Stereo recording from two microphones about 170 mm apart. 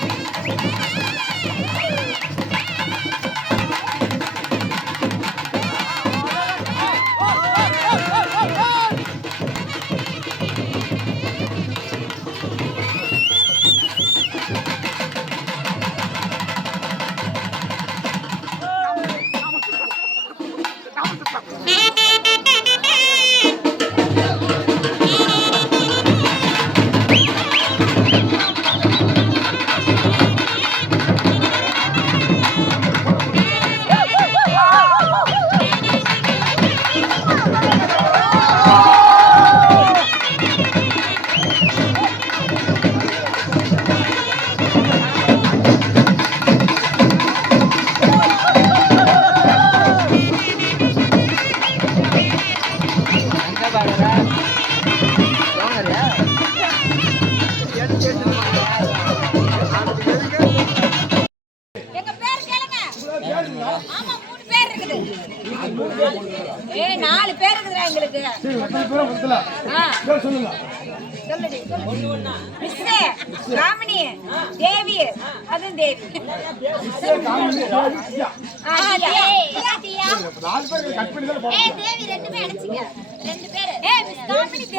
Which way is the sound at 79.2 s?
5° right (ahead or behind).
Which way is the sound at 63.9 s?
Centre (ahead or behind).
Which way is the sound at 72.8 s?
5° left (ahead or behind).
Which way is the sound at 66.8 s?
5° left (ahead or behind).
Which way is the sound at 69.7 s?
5° left (ahead or behind).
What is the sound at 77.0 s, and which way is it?
A child's voice, centre (ahead or behind).